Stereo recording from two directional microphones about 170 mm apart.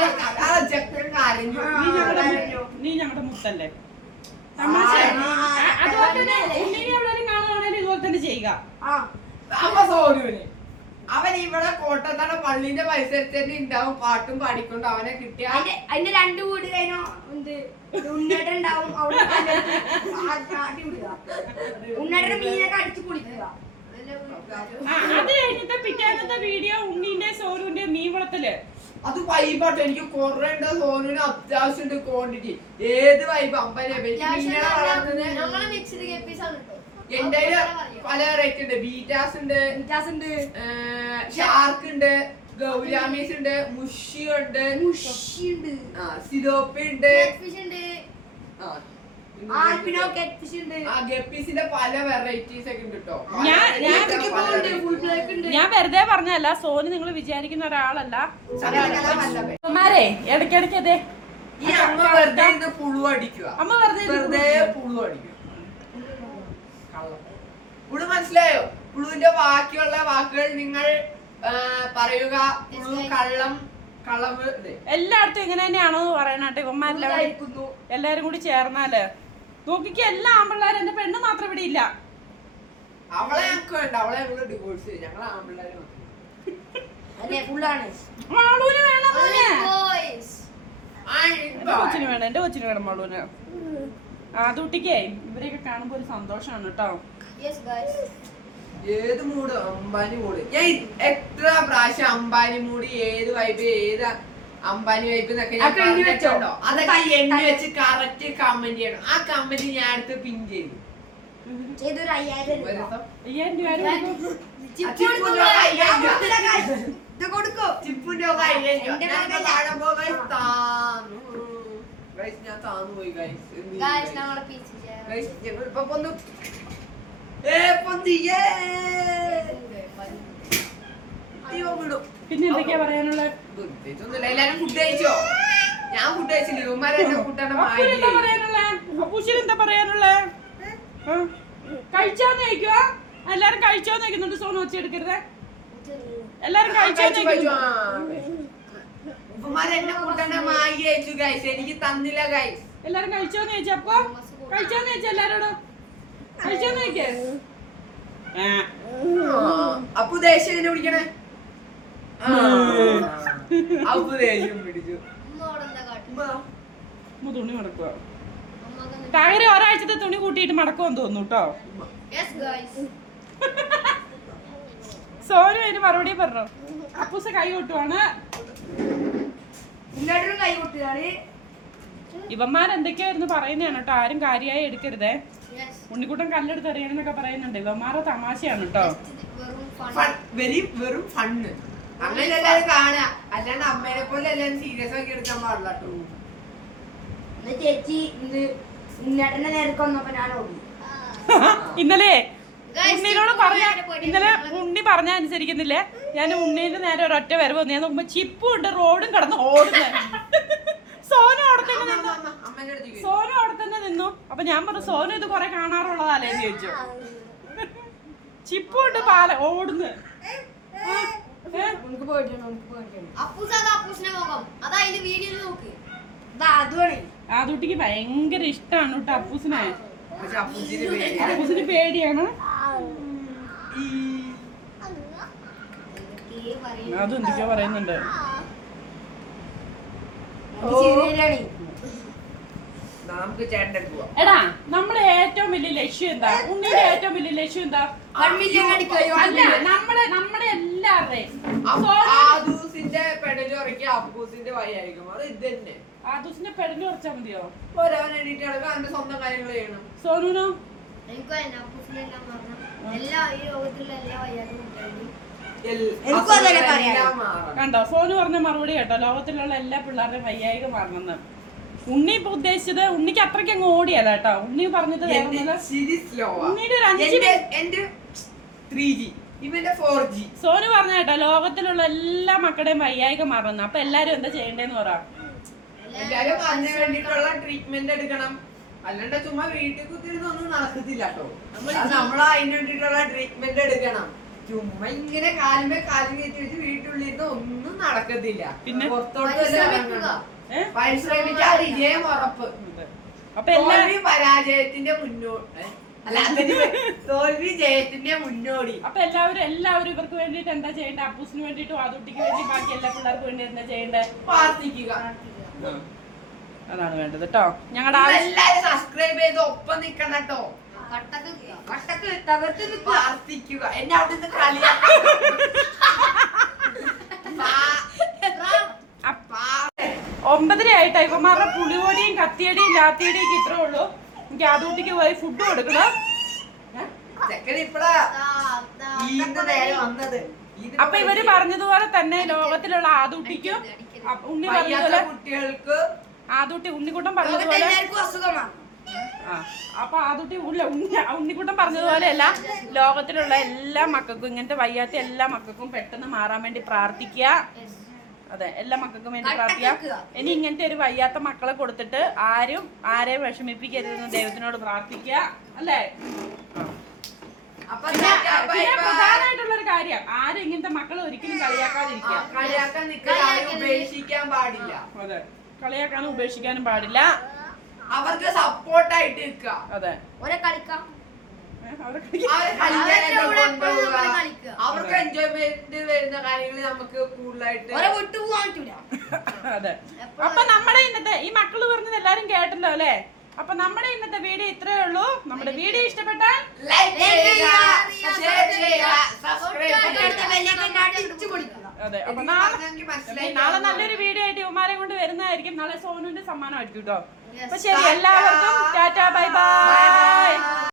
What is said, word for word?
നീ ഞങ്ങളുടെ മുത്തല്ലേ തമാശ അതുപോലെ തന്നെ ഉണ്ണിനെ എവിടെയും കാണുകയാണെങ്കിൽ ഇതുപോലെ തന്നെ ചെയ്യുക. അവൻ ഇവിടെ കോട്ടത്താണ് പള്ളിന്റെ പരിസരത്ത് ഉണ്ടാവും പാട്ടും പാടിക്കൊണ്ട് അവനെ കിട്ടിയ അതിന്റെ രണ്ടു വീട് കഴിഞ്ഞോ ഉണ്ണേട്ടൻ ഉണ്ടാവും. ഉണ്ണേട്ടൻ മീനൊക്കെ അടിച്ചു കുളിക്കുക. അത് കഴിഞ്ഞിട്ട് പിറ്റേന്നത്തെ വീഡിയോ ഉണ്ണിന്റെ സോനുവിന്റെ മീൻ വളത്തില് അത് വൈബാട്ടോ. എനിക്ക് കൊറേ ഉണ്ട് സോനുവിന് അത്യാവശ്യം ഉണ്ട് ക്വാണ്ടിറ്റി. ഏത് വൈബ് അമ്പലെ എന്റെ പല വെറൈറ്റി ഉണ്ട്. ബീറ്റാസ് ഉണ്ട്, ഷാർക്ക് ഉണ്ട്, ഗൗരാമീസ് ഉണ്ട്, മുഷി ഉണ്ട്, സിലോപ്പി ഉണ്ട്, ഗപ്പീസിന്റെ പല വെറൈറ്റീസ് ഒക്കെ ഉണ്ട് കേട്ടോ. ഞാൻ വെറുതെ പറഞ്ഞല്ല, സോന് നിങ്ങൾ വിചാരിക്കുന്ന ഒരാളല്ല. മാരേ ഇടയ്ക്കിടയ്ക്ക് അതെ അമ്മ വെറുതെ പുഴു അടിക്കുക. അമ്മ വെറുതെ വെറുതെ പുഴു അടിക്കുക. പുഴു മനസ്സിലായോ? പുഴുവിന്റെ ബാക്കിയുള്ള വാക്കുകൾ നിങ്ങൾ പറയുക. പുഴു, കള്ളം, കളവ് എല്ലായിടത്തും ഇങ്ങനെ തന്നെയാണോ പറയണട്ടെ. ഇവന്മാരെല്ലാം എല്ലാരും കൂടി ചേർന്നാല് നോക്കിക്ക് എല്ലാ ആമ്പിള്ളേരും. എന്റെ പെണ്ണ് മാത്രം ഇവിടെ ഇല്ല. അവളെ ഞങ്ങൾക്ക് വേണ്ട. അവളെ ഞങ്ങള് ഡിവോഴ്സ് ചെയ്യും. ഞങ്ങൾ ആമ്പിള്ളേര് മാളൂന് വേണം. കൊച്ചിന് വേണം. എന്റെ കൊച്ചിന് വേണം മാളൂന്. ആദൂട്ടിക്കേ ഇവരെയൊക്കെ കാണുമ്പോ ഒരു സന്തോഷമാണ് കേട്ടോ. ഏത് മൂഡ് അംബാനി മൂഡ്. ഞാൻ എത്ര പ്രാവശ്യം അംബാനി മൂഡ്, ഏത് വൈബ്, ഏത് അംബാനി വൈബ് എന്നൊക്കെ ഞാൻ പറഞ്ഞിട്ടുണ്ടോ? അതൊക്കെ എണ്ണി വെച്ച് കറക്റ്റ് കമന്റ് ചെയ്യണം. ആ കമന്റ് ഞാൻ അടുത്ത് പിൻ ചെയ്തു. ഞാൻ താന്നു പോയി പിന്നെ എന്തൊക്കെയാ പറയാനുള്ള? എല്ലാരും ഫുഡ് കഴിച്ചോ? ഞാൻ ഫുഡ് കഴിച്ചില്ല. എന്താ പറയാനുള്ള? കഴിച്ചോന്ന് ചോദിക്കുക. എല്ലാരും കഴിച്ചോന്ന് ചോദിക്കുന്നുണ്ട്. സോണ് വെച്ചെടുക്കരുത്. എല്ലാരും കഴിച്ചോന്ന് എനിക്ക് തന്നില്ല ഗൈസ്. എല്ലാരും കഴിച്ചോന്ന് ചോദിച്ചു. അപ്പൊ കഴിച്ചോന്ന് ചോദിച്ചു. എല്ലാരോടും കഴിച്ചോന്ന് ചോദിക്കേ. അപ്പൊ ദേഷ്യം എന്നെ പിടിക്കണേ. അപ്പൊ ദേഷ്യം പിടിച്ചു. തുണി മടക്കുക. ടയറ് ഒരാഴ്ചത്തെ തുണി കൂട്ടിയിട്ട് മടക്കുമെന്ന് തോന്നുന്നു കേട്ടോ. സോനു അതിന് മറുപടി പറഞ്ഞു. അപ്പൂസ കൈ കൊട്ടുവാണ്. ഇവന്മാരെന്തൊക്കെയായിരുന്നു പറയുന്നതാണ് കേട്ടോ. ആരും കാര്യമായി എടുക്കരുതേ. ഉണ്ണിക്കുട്ടൻ കല്ലെടുത്ത് എറിയണമെന്നൊക്കെ പറയുന്നുണ്ട്. ഇവന്മാരെ തമാശയാണ് കേട്ടോ. വെറും ഫണ്ണ്. അങ്ങനെ എല്ലാരും കാണാ. അല്ലാണ്ട് അമ്മേനെ പോലെ എല്ലാരും സീരിയസ് ആക്കി എടുക്കാൻ പാടില്ല കേട്ടോ. ചേച്ചി ഉണ്ണേട്ടന്റെ നേരത്തെ വന്നപ്പോ ഞാൻ ഓടി. ഇന്നലെ ഉണ്ണിനോട് പറഞ്ഞ ഇന്നലെ ഉണ്ണി പറഞ്ഞ അനുസരിക്കുന്നില്ലേ. ഞാൻ ഉണ്ണീന്റെ നേരെ ഒരൊറ്റ വരവ് വന്നു. ഞാൻ നോക്കുമ്പോ ചിപ്പും ഉണ്ട്, റോഡും കടന്ന് ഓടുന്നു. സോനു അവിടെ തന്നെ നിന്നു. സോനു അവിടെ തന്നെ നിന്നു. അപ്പൊ ഞാൻ പറഞ്ഞു സോനു ഇത് കൊറേ കാണാറുള്ളതല്ലേന്ന് ചോദിച്ചു. ചിപ്പുണ്ട് പാല ഓടുന്നു. ആദൂട്ടിക്ക് ഭയങ്കര ഇഷ്ടമാണ് കേട്ടോ അപ്പൂസിനെ. അപ്പൂസിന് പേടിയാണ്. അത് എന്തൊക്കെയോ പറയുന്നുണ്ട്. എടാ നമ്മുടെ ഏറ്റവും വലിയ ലക്ഷ്യം എന്താ? ഉണ്ണിയുടെ ഏറ്റവും വലിയ ലക്ഷ്യം എന്താ? അല്ല നമ്മുടെ നമ്മുടെ എല്ലാവരുടെയും ആദൂസിന്റെ പെടല് ഉറക്കി അപ്പൂസിന്റെ വഴിയായിരിക്കും. അത് ഇത് തന്നെ. ആദൂസിന്റെ പെടല് ഉറച്ചാ മതിയോ? ഒരാൻ എണീറ്റ് നടക്കുക, അതിന്റെ സ്വന്തം കാര്യങ്ങൾ ചെയ്യണം. സോനുനോ? എനിക്ക് എല്ലാ ഈ ലോകത്തിലുള്ള എല്ലാ വയ്യാതും കണ്ടോ? സോനു പറഞ്ഞ മറുപടി കേട്ടോ, ലോകത്തിലുള്ള എല്ലാ പിള്ളേരുടെയും വയ്യായിക മാറണമെന്ന്. ഉണ്ണി ഇപ്പൊ ഉദ്ദേശിച്ചത് ഉണ്ണിക്ക് അത്രയ്ക്ക് അങ്ങ് ഓടിയല്ല കേട്ടോ. ഉണ്ണി പറഞ്ഞത് സോനു പറഞ്ഞ കേട്ടോ, ലോകത്തിലുള്ള എല്ലാ മക്കളുടെയും വയ്യായിക മാറണം. അപ്പൊ എല്ലാരും എന്താ ചെയ്യണ്ടേന്ന് പറ. എല്ലാരും അതിന് വേണ്ടിട്ടുള്ള ട്രീറ്റ്മെന്റ് എടുക്കണം. അല്ലാണ്ട് ചുമ്മാ വീട്ടിൽ കുത്തിരുന്നൊന്നും നടക്കത്തില്ല കേട്ടോ. നമ്മൾ അതിന് വേണ്ടിട്ടുള്ള ട്രീറ്റ്മെന്റ് എടുക്കണം. ചുമ്മാ ഇങ്ങനെ കാലുമേ കാലും കയറ്റി വെച്ച് വീട്ടിലുള്ളിരുന്ന് ഒന്നും നടക്കത്തില്ല. പിന്നെ പരിശ്രമിച്ചാൽ വിജയം ഉറപ്പ്. അപ്പൊ തോൽവി പരാജയത്തിന്റെ മുന്നോടി അല്ല, തോൽവി ജയത്തിന്റെ മുന്നോടി. അപ്പൊ എല്ലാവരും എല്ലാവരും ഇവർക്ക് വേണ്ടിട്ട് എന്താ ചെയ്യേണ്ടത്? അപ്പൂസിന് വേണ്ടിട്ടും ആദൂട്ടിക്ക് വേണ്ടി ബാക്കി എല്ലാ പിള്ളേർക്ക് വേണ്ടി എന്താ ചെയ്യേണ്ടത്? പ്രാർത്ഥിക്കുക. അതാണ് വേണ്ടത് കേട്ടോ. ഞങ്ങളുടെ എല്ലാരും സബ്സ്ക്രൈബ് ചെയ്ത് ഒപ്പം നിക്കണം കേട്ടോ. പ്രാർത്ഥിക്കുക. എന്നെ അവിടെ നിന്ന് കളിയാക്കുക. ഒമ്പതര ആയിട്ടാ. ഇവന്മാരുടെ പുളിവോടിയും കത്തിയടിയും ലാത്തിയടിയും ഒക്കെ ഇത്രേ ഉള്ളൂ. എനിക്ക് ആദൂട്ടിക്ക് പോയി ഫുഡ് കൊടുക്കണം. അപ്പൊ ഇവര് പറഞ്ഞതുപോലെ തന്നെ ലോകത്തിലുള്ള ആദൂട്ടിക്കും ഉണ്ണി പറഞ്ഞതുപോലെ കുട്ടികൾക്ക് ആദൂട്ടി ഉണ്ണിക്കുട്ടൻ പറഞ്ഞതുപോലെ ആ അപ്പൊ ആദൂട്ടി ഉണ്ണിക്കുട്ടൻ പറഞ്ഞതുപോലെ അല്ല, ലോകത്തിലുള്ള എല്ലാ മക്കൾക്കും ഇങ്ങനത്തെ വയ്യാത്ത എല്ലാ മക്കൾക്കും പെട്ടെന്ന് മാറാൻ വേണ്ടി പ്രാർത്ഥിക്കുക. അതെ, എല്ലാ മക്കൾക്കും വേണ്ടി പ്രാർത്ഥിക്കാം. ഇനി ഇങ്ങനത്തെ ഒരു വയ്യാത്ത മക്കളെ കൊടുത്തിട്ട് ആരും ആരെയും വിഷമിപ്പിക്കരുതെന്ന് ദൈവത്തിനോട് പ്രാർത്ഥിക്കുക. അല്ലേ? പ്രധാനമായിട്ടുള്ള ഒരു കാര്യം, ആരും ഇങ്ങനത്തെ മക്കളെ ഒരിക്കലും കളിയാക്കാതിരിക്കുക. ഉപേക്ഷിക്കാൻ പാടില്ല. അതെ, കളിയാക്കാനും ഉപേക്ഷിക്കാനും പാടില്ല. അവർക്ക് സപ്പോർട്ടായിട്ട് നിൽക്കുക. അതെ, അവർക്ക് എൻജോയ്മെന്റ് വരുന്ന കാര്യങ്ങൾ നമുക്ക് കൂടുതലായിട്ട്. അതെ, അപ്പൊ നമ്മുടെ ഇന്നത്തെ ഈ മക്കള് പറഞ്ഞത് എല്ലാരും കേട്ടല്ലോ അല്ലെ? അപ്പൊ നമ്മുടെ ഇന്നത്തെ വീഡിയോ ഇത്രയേ ഉള്ളൂ. നമ്മുടെ വീഡിയോ ഇഷ്ടപ്പെട്ടാൽ ലൈക്ക് ചെയ്യുക, ഷെയർ ചെയ്യുക, സബ്സ്ക്രൈബ് ചെയ്യുക. അതെ, അപ്പൊ നാളെ നാളെ നല്ലൊരു വീഡിയോ ആയിട്ട് ഉമ്മാരെ കൊണ്ട് വരുന്നതായിരിക്കും. നാളെ സോനുവിന്റെ സമ്മാനമായിരിക്കും കേട്ടോ. അപ്പൊ ശരി, എല്ലാവർക്കും ടാറ്റാ, ബൈ ബൈ.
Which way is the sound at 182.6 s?
25° right (ahead or behind).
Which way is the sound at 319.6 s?
10° left (ahead or behind).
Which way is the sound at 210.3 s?
25° right (ahead or behind).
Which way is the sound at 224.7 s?
30° left (ahead or behind).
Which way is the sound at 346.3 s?
15° right (ahead or behind).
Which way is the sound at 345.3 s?
10° left (ahead or behind).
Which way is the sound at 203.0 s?
5° right (ahead or behind).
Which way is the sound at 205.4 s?
Centre (ahead or behind).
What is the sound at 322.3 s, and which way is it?
A woman's voice, 20° left (ahead or behind).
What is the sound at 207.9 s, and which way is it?
A woman's voice, 25° right (ahead or behind).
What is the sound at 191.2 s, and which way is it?
A woman's voice, centre (ahead or behind).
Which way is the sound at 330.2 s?
15° right (ahead or behind).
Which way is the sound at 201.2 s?
40° right (ahead or behind).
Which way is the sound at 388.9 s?
25° right (ahead or behind).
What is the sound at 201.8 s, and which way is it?
A woman's voice, 15° right (ahead or behind).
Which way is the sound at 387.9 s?
25° left (ahead or behind).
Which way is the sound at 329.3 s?
20° left (ahead or behind).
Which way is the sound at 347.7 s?
40° left (ahead or behind).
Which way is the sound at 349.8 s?
15° right (ahead or behind).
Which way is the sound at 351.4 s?
10° right (ahead or behind).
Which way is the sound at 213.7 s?
20° right (ahead or behind).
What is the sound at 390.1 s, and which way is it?
A woman's voice, 25° right (ahead or behind).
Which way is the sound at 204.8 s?
Centre (ahead or behind).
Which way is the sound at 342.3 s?
10° right (ahead or behind).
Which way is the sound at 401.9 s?
20° right (ahead or behind).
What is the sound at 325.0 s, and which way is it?
Laughter, 20° right (ahead or behind).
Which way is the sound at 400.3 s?
25° left (ahead or behind).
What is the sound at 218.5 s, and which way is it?
A woman's voice, 25° right (ahead or behind).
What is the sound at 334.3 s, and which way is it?
A woman's voice, 20° right (ahead or behind).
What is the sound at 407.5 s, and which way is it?
A woman's voice, 20° right (ahead or behind).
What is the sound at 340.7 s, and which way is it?
A woman's voice, 15° right (ahead or behind).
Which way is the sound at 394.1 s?
20° right (ahead or behind).